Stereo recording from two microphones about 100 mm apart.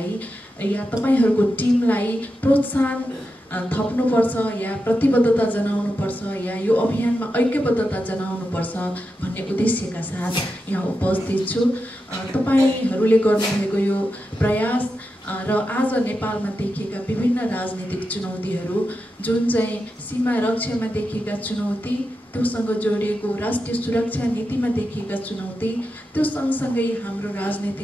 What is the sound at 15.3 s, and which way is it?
A woman's voice, 15° left (ahead or behind).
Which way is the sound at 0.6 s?
15° left (ahead or behind).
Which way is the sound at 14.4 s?
15° left (ahead or behind).